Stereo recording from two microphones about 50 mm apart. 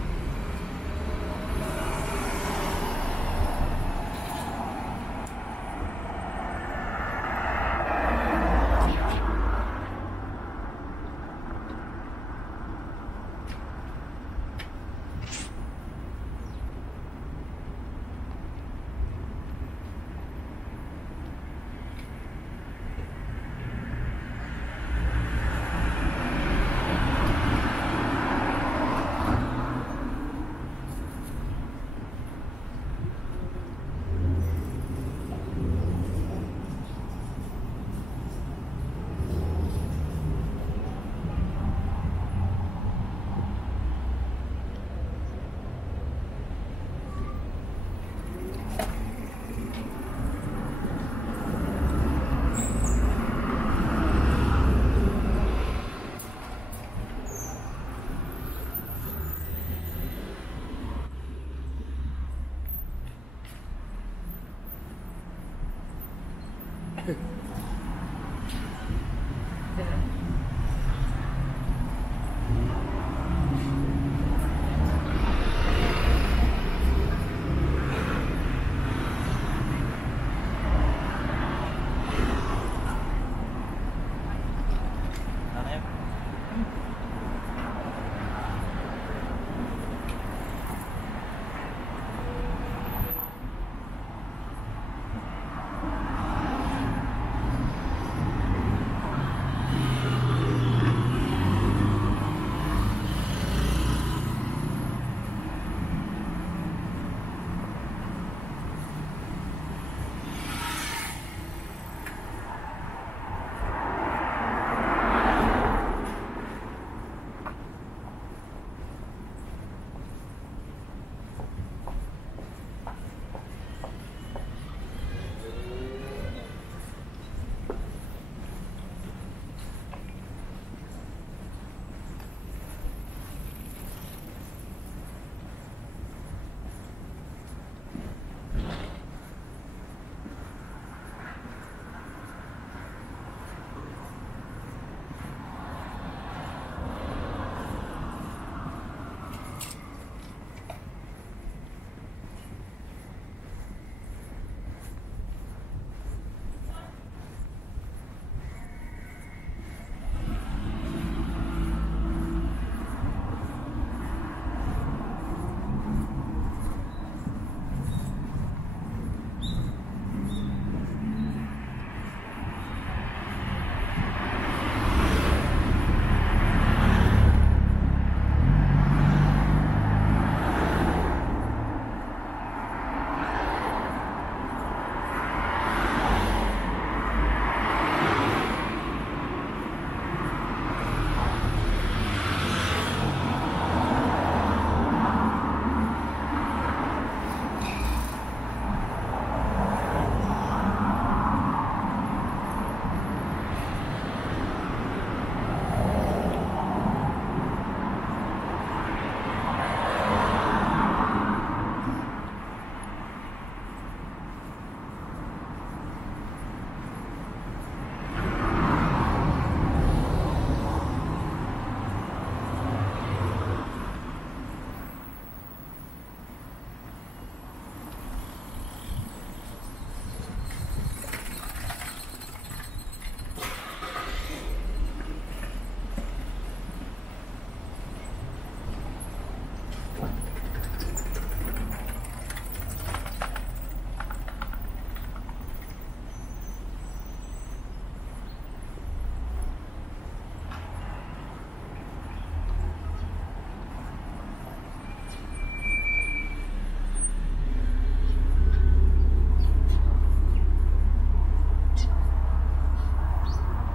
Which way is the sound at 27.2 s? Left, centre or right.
Centre.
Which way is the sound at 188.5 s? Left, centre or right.
Right.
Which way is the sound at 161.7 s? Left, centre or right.
Centre.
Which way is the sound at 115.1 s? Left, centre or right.
Centre.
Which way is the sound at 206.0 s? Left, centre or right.
Centre.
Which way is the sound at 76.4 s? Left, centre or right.
Centre.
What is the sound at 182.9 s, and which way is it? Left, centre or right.
Vehicle, centre.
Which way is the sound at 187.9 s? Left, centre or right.
Centre.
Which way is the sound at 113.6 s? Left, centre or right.
Left.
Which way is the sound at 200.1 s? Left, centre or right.
Centre.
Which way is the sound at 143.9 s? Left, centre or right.
Centre.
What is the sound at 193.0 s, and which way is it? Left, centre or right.
Vehicle, centre.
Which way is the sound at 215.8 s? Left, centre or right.
Centre.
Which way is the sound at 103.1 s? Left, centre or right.
Centre.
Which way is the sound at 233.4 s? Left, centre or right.
Centre.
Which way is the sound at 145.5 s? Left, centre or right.
Centre.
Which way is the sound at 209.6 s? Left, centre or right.
Centre.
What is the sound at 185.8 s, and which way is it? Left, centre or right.
Vehicle, centre.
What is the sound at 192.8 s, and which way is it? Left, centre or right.
Vehicle, centre.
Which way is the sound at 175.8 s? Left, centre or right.
Left.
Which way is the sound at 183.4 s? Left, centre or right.
Right.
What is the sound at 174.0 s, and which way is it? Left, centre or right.
Vehicle, left.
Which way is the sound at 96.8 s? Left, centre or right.
Centre.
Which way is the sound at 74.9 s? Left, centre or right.
Centre.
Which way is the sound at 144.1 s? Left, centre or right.
Centre.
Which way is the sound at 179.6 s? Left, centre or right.
Centre.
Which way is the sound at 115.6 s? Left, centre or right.
Centre.